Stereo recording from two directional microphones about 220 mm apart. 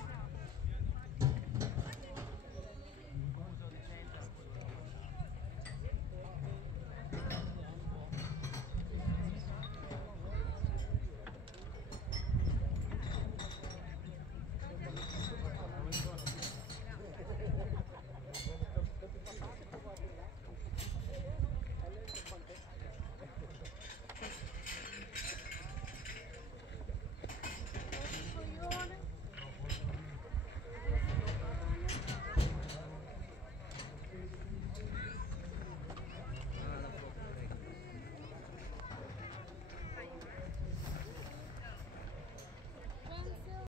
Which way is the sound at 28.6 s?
35° left (ahead or behind).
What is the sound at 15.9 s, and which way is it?
Vehicle, 20° left (ahead or behind).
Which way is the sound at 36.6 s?
45° left (ahead or behind).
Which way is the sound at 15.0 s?
20° left (ahead or behind).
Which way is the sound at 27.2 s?
40° left (ahead or behind).